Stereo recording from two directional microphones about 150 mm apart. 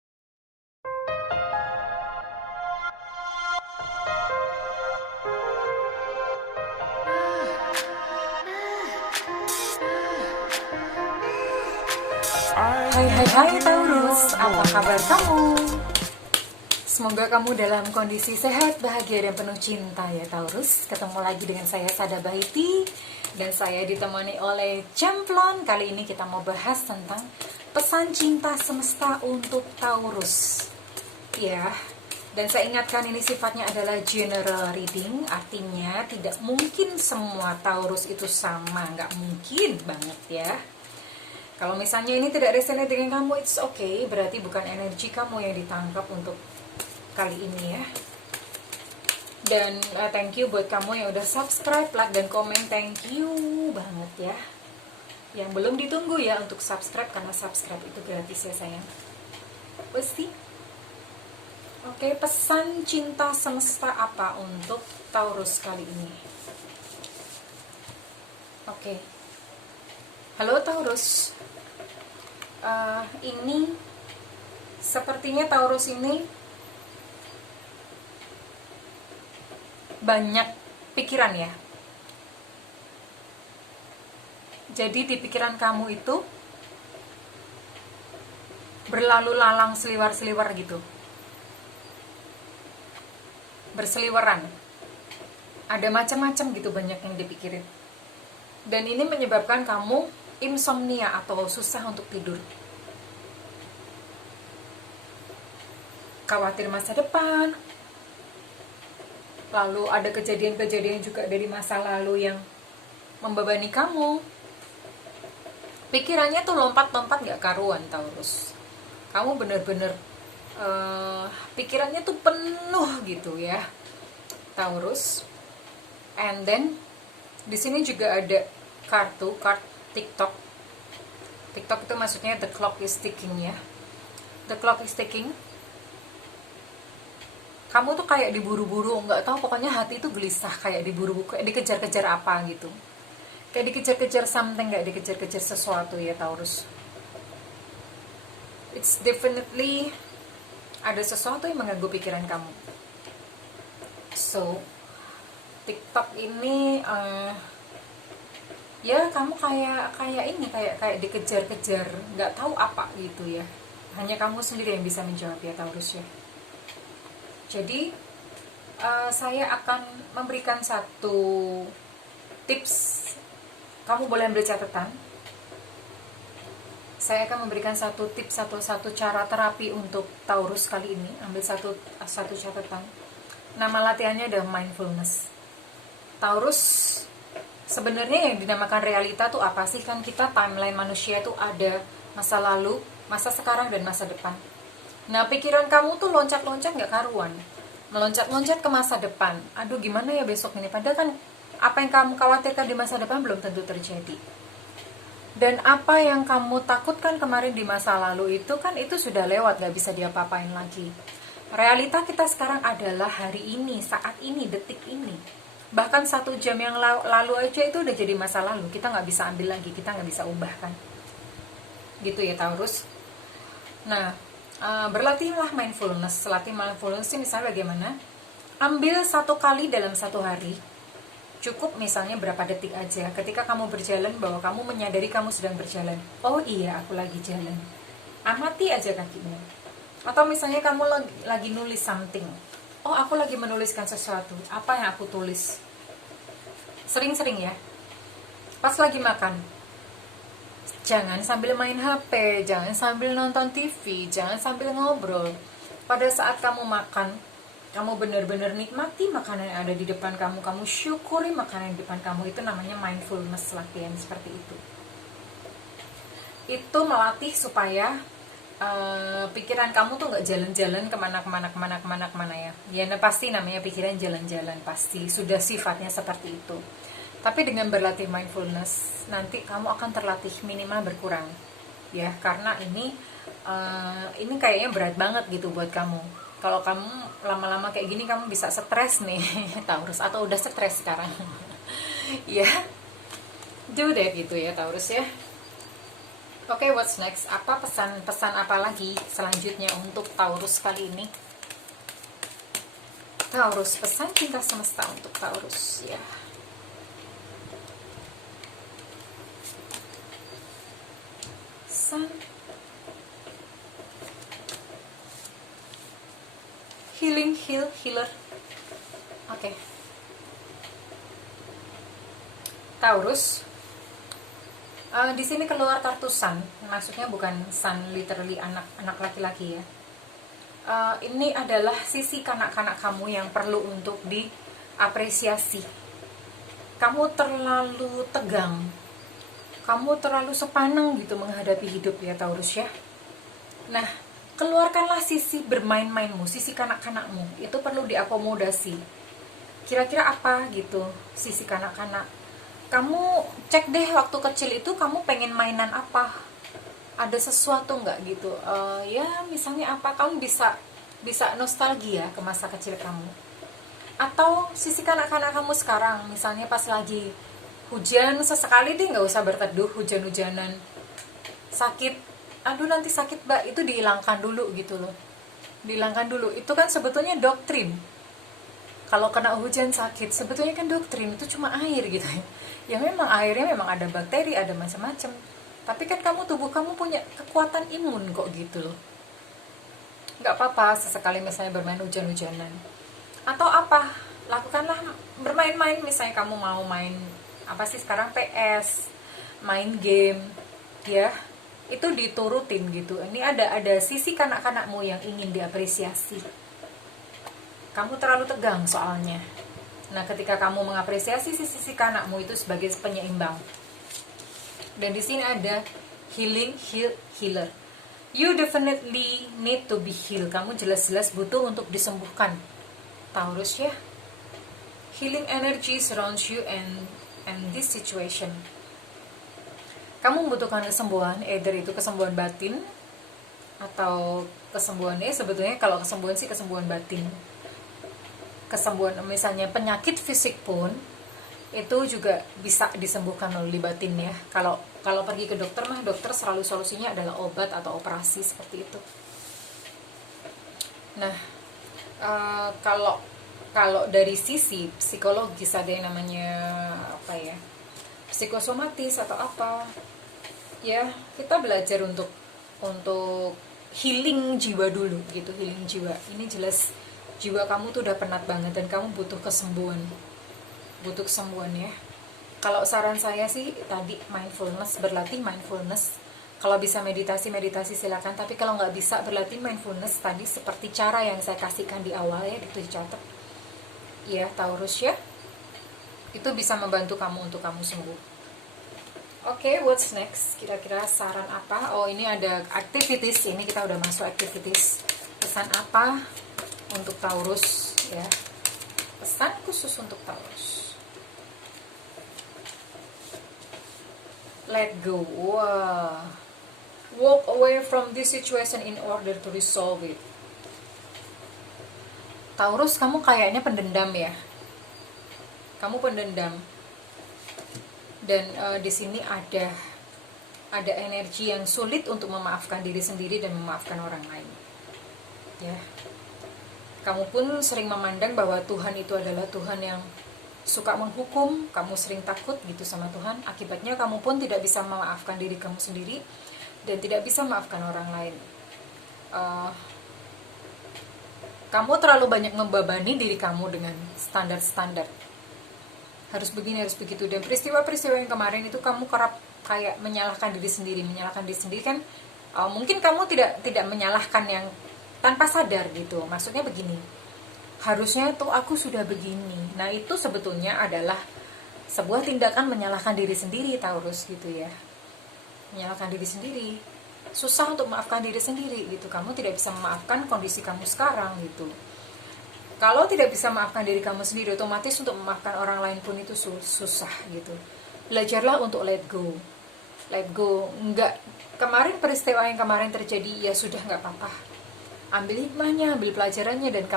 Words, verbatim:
Hai hai hai Taurus, apa kabar kamu? Semoga kamu dalam kondisi sehat, bahagia, dan penuh cinta ya Taurus. Ketemu lagi dengan saya Sada Bahiti, dan saya ditemani oleh Cemplon. Kali ini kita mau bahas tentang pesan cinta semesta untuk Taurus. Ya, dan saya ingatkan ini sifatnya adalah general reading, artinya tidak mungkin semua Taurus itu sama, nggak mungkin banget ya. Kalau misalnya ini tidak resonate dengan kamu, it's okay, berarti bukan energi kamu yang ditangkap untuk kali ini ya. Dan uh, thank you buat kamu yang udah subscribe, like, dan komen, thank you banget ya. Yang belum ditunggu ya untuk subscribe, karena subscribe itu gratis ya sayang. Pasti. Oke, okay, pesan cinta semesta apa untuk Taurus kali ini? Oke. Okay. Halo Taurus. Uh, ini sepertinya Taurus ini banyak pikiran ya. Jadi di pikiran kamu itu berlalu lalang seliwar-seliwar gitu, berseliweran, ada macam-macam gitu, banyak yang dipikirin. Dan ini menyebabkan kamu insomnia atau susah untuk tidur, khawatir masa depan, lalu ada kejadian-kejadian juga dari masa lalu yang membebani kamu. Pikirannya tuh lompat-lompat gak karuan Taurus. Kamu bener-bener uh, pikirannya tuh penuh gitu ya Taurus. And then di sini juga ada kartu kart TikTok. TikTok itu maksudnya the clock is ticking ya. The clock is ticking. Kamu tuh kayak diburu-buru, nggak tahu, pokoknya hati itu gelisah, kayak diburu-buru, kayak dikejar-kejar apa gitu. Kayak dikejar-kejar something, kayak dikejar-kejar sesuatu ya Taurus. It's definitely ada sesuatu yang mengganggu pikiran kamu. So, TikTok ini uh, ya kamu kayak kayak ini kayak kayak dikejar-kejar, nggak tahu apa gitu ya. Hanya kamu sendiri yang bisa menjawab ya Taurus ya. Jadi uh, saya akan memberikan satu tips. Kamu boleh ambil catatan. Saya akan memberikan satu tips, satu satu cara terapi untuk Taurus kali ini. Ambil satu satu catatan. Nama latihannya adalah mindfulness. Taurus, sebenarnya yang dinamakan realita tuh apa sih? Kan kita timeline manusia itu ada masa lalu, masa sekarang, dan masa depan. Nah, pikiran kamu tuh loncat-loncat gak karuan. Meloncat-loncat ke masa depan. Aduh, gimana ya besok ini? Padahal kan apa yang kamu khawatirkan di masa depan belum tentu terjadi. Dan apa yang kamu takutkan kemarin di masa lalu itu kan itu sudah lewat, gak bisa diapa-apain lagi. Realita kita sekarang adalah hari ini, saat ini, detik ini. Bahkan satu jam yang lalu aja itu udah jadi masa lalu. Kita nggak bisa ambil lagi, kita nggak bisa ubahkan. Gitu ya Taurus. Nah, uh, berlatihlah mindfulness. Latih mindfulness ini misalnya bagaimana? Ambil satu kali dalam satu hari. Cukup misalnya berapa detik aja. Ketika kamu berjalan, bahwa kamu menyadari kamu sedang berjalan. Oh iya, aku lagi jalan. Amati aja kakinya. Atau misalnya kamu lagi, lagi nulis something. Oh, aku lagi menuliskan sesuatu. Apa yang aku tulis? Sering-sering ya. Pas lagi makan. Jangan sambil main H P, jangan sambil nonton T V, jangan sambil ngobrol. Pada saat kamu makan, kamu benar-benar nikmati makanan yang ada di depan kamu. Kamu syukuri makanan di depan kamu. Itu namanya mindfulness, latihan seperti itu. Itu melatih supaya Uh, pikiran kamu tuh nggak jalan-jalan kemana-kemana kemana-kemana kemana ya. Ya pasti namanya pikiran jalan-jalan, pasti sudah sifatnya seperti itu. Tapi dengan berlatih mindfulness, nanti kamu akan terlatih minimal berkurang, ya. Karena ini uh, ini kayaknya berat banget gitu buat kamu. Kalau kamu lama-lama kayak gini, kamu bisa stres nih, Taurus, atau udah stres sekarang, ya. Jauh deh gitu ya Taurus ya. Oke, okay, what's next? Apa pesan-pesan apa lagi selanjutnya untuk Taurus kali ini? Taurus, pesan cinta semesta untuk Taurus ya. Sun, healing, heal, healer. Oke, okay. Taurus. Uh, di sini keluar kartu sun, maksudnya bukan sun literally anak anak laki-laki ya. Uh, ini adalah sisi kanak-kanak kamu yang perlu untuk diapresiasi. Kamu terlalu tegang, kamu terlalu sepaneng gitu menghadapi hidup ya Taurus ya. Nah, keluarkanlah sisi bermain-mainmu, sisi kanak-kanakmu, itu perlu diakomodasi. Kira-kira apa gitu sisi kanak-kanak? Kamu cek deh waktu kecil itu kamu pengen mainan apa, ada sesuatu nggak gitu, uh, ya misalnya apa, kamu bisa bisa nostalgia ke masa kecil kamu. Atau sisi kanak-kanak kamu sekarang, misalnya pas lagi hujan sesekali deh, nggak usah berteduh hujan-hujanan, sakit, aduh nanti sakit mbak, itu dihilangkan dulu gitu loh, dihilangkan dulu. Itu kan sebetulnya doktrin. Kalau kena hujan sakit, sebetulnya kan doktrin, itu cuma air gitu ya. Ya memang airnya memang ada bakteri, ada macam-macam. Tapi kan kamu, tubuh kamu punya kekuatan imun kok gitu loh. Nggak apa-apa sesekali misalnya bermain hujan-hujanan. Atau apa, lakukanlah bermain-main, misalnya kamu mau main, apa sih sekarang, P S, main game, ya. Itu diturutin gitu. Ini ada ada sisi kanak-kanakmu yang ingin diapresiasi. Kamu terlalu tegang soalnya. Nah, ketika kamu mengapresiasi sisi-sisi kanakmu itu sebagai penyeimbang. Dan di sini ada healing, heal, healer. You definitely need to be healed. Kamu jelas-jelas butuh untuk disembuhkan, Taurus ya. Healing energy surrounds you and and this situation. Kamu membutuhkan kesembuhan, either itu kesembuhan batin atau kesembuhannya sebetulnya kalau kesembuhan sih kesembuhan batin. Kesembuhan misalnya penyakit fisik pun itu juga bisa disembuhkan oleh batin ya. Kalau kalau pergi ke dokter mah dokter selalu solusinya adalah obat atau operasi seperti itu. Nah, uh, kalau kalau dari sisi psikologis ada yang namanya apa ya, psikosomatis atau apa ya, kita belajar untuk untuk healing jiwa dulu gitu, healing jiwa. Ini jelas jiwa kamu tuh udah penat banget dan kamu butuh kesembuhan, butuh kesembuhan ya. Kalau saran saya sih tadi mindfulness, berlatih mindfulness. Kalau bisa meditasi, meditasi silakan. Tapi kalau nggak bisa berlatih mindfulness tadi seperti cara yang saya kasihkan di awal ya, itu dicatat ya Taurus ya. Itu bisa membantu kamu untuk kamu sembuh. Oke, okay, what's next? Kira-kira saran apa? Oh, ini ada activities. Ini kita udah masuk activities. Pesan apa untuk Taurus ya, pesan khusus untuk Taurus. Let go. Wow. Walk away from this situation in order to resolve it. Taurus, kamu kayaknya pendendam ya, kamu pendendam. Dan uh, di sini ada ada energi yang sulit untuk memaafkan diri sendiri dan memaafkan orang lain ya. Kamu pun sering memandang bahwa Tuhan itu adalah Tuhan yang suka menghukum. Kamu sering takut gitu sama Tuhan. Akibatnya kamu pun tidak bisa memaafkan diri kamu sendiri dan tidak bisa memaafkan orang lain. Uh, kamu terlalu banyak membebani diri kamu dengan standar-standar. Harus begini, harus begitu. Dan peristiwa-peristiwa yang kemarin itu kamu kerap kayak menyalahkan diri sendiri. Menyalahkan diri sendiri kan, uh, mungkin kamu tidak tidak menyalahkan yang tanpa sadar gitu. Maksudnya begini, harusnya tuh aku sudah begini. Nah, itu sebetulnya adalah sebuah tindakan menyalahkan diri sendiri Taurus gitu ya. Menyalahkan diri sendiri. Susah untuk memaafkan diri sendiri gitu. Kamu tidak bisa memaafkan kondisi kamu sekarang gitu. Kalau tidak bisa memaafkan diri kamu sendiri, otomatis untuk memaafkan orang lain pun itu susah gitu. Belajarlah untuk let go. Let go. Enggak, kemarin peristiwa yang kemarin terjadi ya sudah, nggak apa-apa. Ambil hikmahnya, ambil pelajarannya, dan kamu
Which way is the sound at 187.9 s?
15° right (ahead or behind).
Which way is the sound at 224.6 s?
15° right (ahead or behind).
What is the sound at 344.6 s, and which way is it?
A woman's voice, 20° right (ahead or behind).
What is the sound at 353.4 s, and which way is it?
A woman's voice, 15° right (ahead or behind).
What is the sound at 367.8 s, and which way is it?
A woman's voice, 20° right (ahead or behind).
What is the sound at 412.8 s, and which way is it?
Speech, 15° right (ahead or behind).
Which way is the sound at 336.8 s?
15° right (ahead or behind).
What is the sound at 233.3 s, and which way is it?
A woman's voice, 15° right (ahead or behind).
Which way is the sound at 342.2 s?
15° right (ahead or behind).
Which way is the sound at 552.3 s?
20° right (ahead or behind).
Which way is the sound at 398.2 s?
15° right (ahead or behind).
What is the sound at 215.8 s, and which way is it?
A woman's voice, 15° right (ahead or behind).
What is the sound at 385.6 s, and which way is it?
Speech, 20° right (ahead or behind).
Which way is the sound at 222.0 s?
15° right (ahead or behind).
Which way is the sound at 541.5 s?
25° right (ahead or behind).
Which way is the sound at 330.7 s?
15° right (ahead or behind).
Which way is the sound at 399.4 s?
15° right (ahead or behind).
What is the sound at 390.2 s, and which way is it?
A woman's voice, 15° right (ahead or behind).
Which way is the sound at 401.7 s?
15° right (ahead or behind).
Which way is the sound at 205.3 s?
20° right (ahead or behind).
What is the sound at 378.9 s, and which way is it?
A woman's voice, 20° right (ahead or behind).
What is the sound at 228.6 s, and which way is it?
A woman's voice, 15° right (ahead or behind).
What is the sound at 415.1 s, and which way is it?
A woman's voice, 25° right (ahead or behind).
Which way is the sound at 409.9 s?
15° right (ahead or behind).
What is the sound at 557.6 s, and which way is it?
A woman's voice, 20° right (ahead or behind).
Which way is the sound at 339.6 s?
15° right (ahead or behind).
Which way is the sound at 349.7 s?
15° right (ahead or behind).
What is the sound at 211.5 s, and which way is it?
A woman's voice, 20° right (ahead or behind).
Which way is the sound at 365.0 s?
15° right (ahead or behind).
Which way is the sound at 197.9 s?
25° right (ahead or behind).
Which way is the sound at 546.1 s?
20° right (ahead or behind).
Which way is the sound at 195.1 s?
20° right (ahead or behind).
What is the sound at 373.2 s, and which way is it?
A woman's voice, 20° right (ahead or behind).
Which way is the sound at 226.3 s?
20° right (ahead or behind).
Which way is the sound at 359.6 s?
30° right (ahead or behind).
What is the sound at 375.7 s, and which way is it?
Speech, 20° right (ahead or behind).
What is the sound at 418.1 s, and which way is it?
Speech, 15° right (ahead or behind).